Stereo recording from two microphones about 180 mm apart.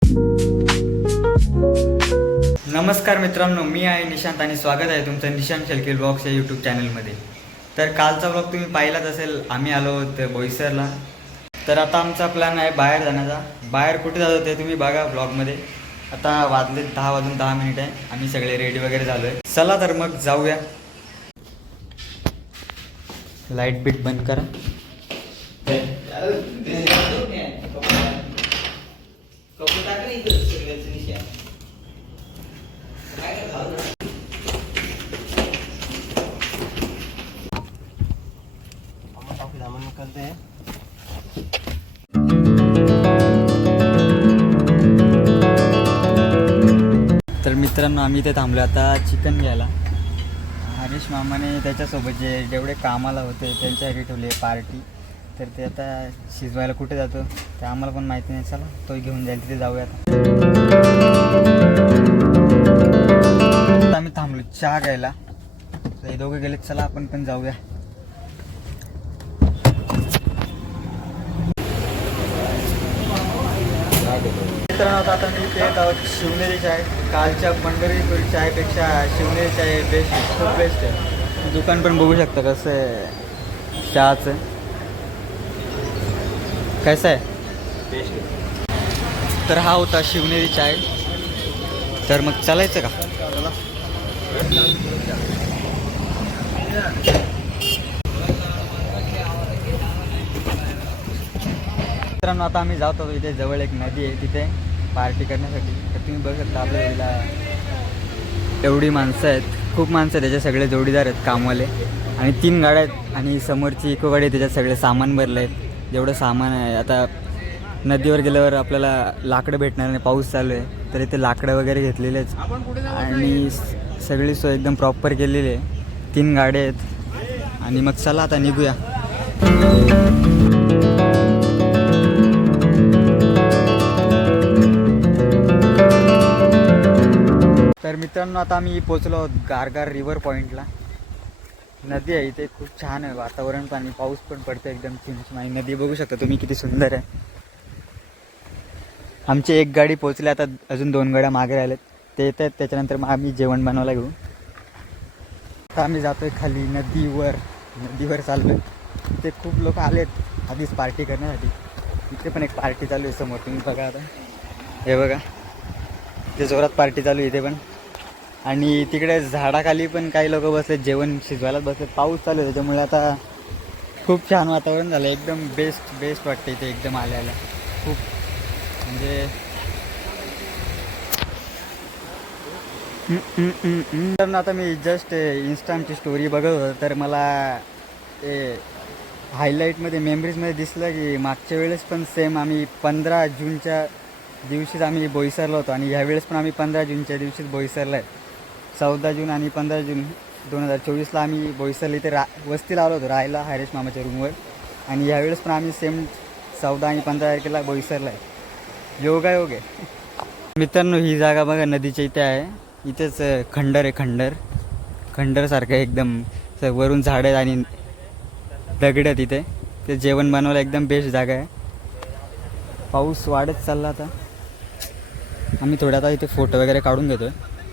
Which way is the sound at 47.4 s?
30° left (ahead or behind).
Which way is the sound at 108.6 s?
5° right (ahead or behind).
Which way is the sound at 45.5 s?
Centre (ahead or behind).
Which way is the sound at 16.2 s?
5° left (ahead or behind).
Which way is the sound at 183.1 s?
Centre (ahead or behind).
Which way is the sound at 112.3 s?
15° right (ahead or behind).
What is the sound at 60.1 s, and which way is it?
Music, centre (ahead or behind).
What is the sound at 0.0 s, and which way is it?
Music, centre (ahead or behind).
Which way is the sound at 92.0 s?
5° left (ahead or behind).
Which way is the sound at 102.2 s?
5° left (ahead or behind).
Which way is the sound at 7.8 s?
5° left (ahead or behind).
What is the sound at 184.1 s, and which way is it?
Speech, 10° right (ahead or behind).